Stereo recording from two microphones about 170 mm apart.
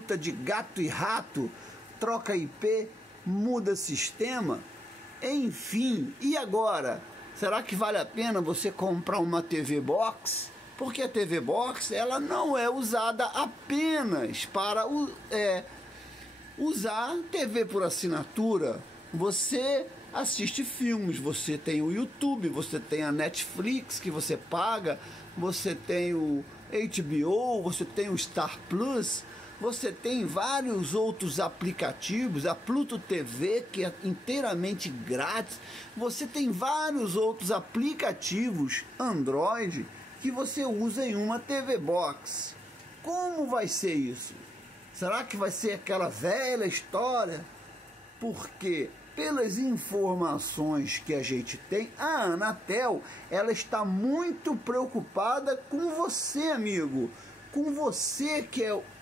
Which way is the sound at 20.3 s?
5° left (ahead or behind).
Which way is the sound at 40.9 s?
25° right (ahead or behind).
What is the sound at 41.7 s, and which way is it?
Speech, 5° right (ahead or behind).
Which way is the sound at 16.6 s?
Centre (ahead or behind).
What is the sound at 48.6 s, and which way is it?
Speech, 20° right (ahead or behind).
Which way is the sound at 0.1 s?
20° right (ahead or behind).